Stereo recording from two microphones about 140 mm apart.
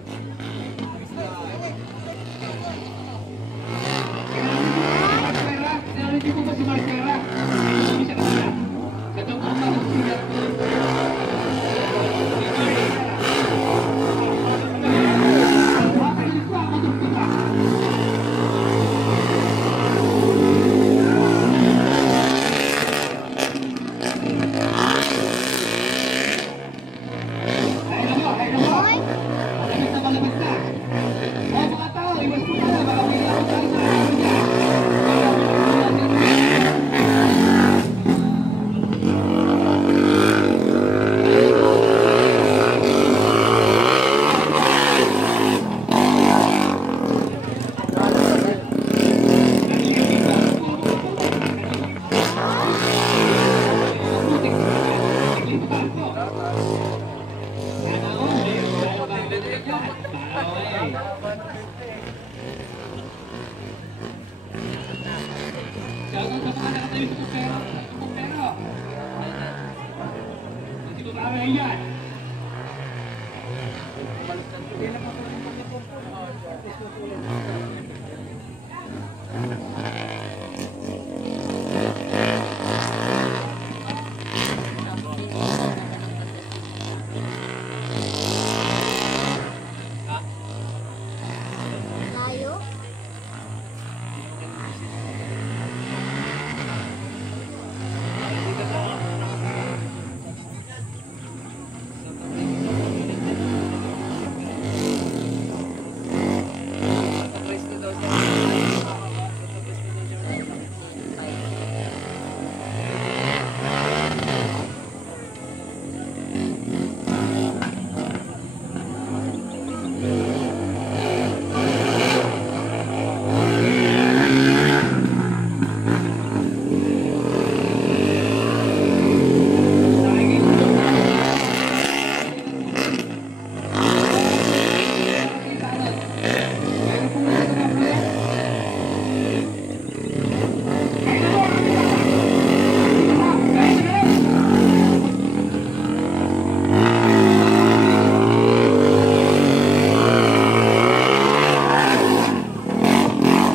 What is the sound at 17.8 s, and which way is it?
Vehicle, centre (ahead or behind).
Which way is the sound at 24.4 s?
Centre (ahead or behind).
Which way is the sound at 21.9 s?
5° right (ahead or behind).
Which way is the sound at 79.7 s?
10° left (ahead or behind).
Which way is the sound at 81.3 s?
5° left (ahead or behind).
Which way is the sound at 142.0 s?
5° left (ahead or behind).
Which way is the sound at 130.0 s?
10° right (ahead or behind).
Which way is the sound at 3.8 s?
5° left (ahead or behind).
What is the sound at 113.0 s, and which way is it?
Vehicle, 5° left (ahead or behind).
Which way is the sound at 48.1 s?
15° left (ahead or behind).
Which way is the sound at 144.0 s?
5° left (ahead or behind).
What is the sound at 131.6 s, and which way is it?
Vehicle, 5° right (ahead or behind).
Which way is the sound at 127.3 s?
Centre (ahead or behind).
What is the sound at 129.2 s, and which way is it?
Vehicle, 15° right (ahead or behind).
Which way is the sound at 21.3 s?
10° right (ahead or behind).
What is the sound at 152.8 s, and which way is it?
Vehicle, 5° right (ahead or behind).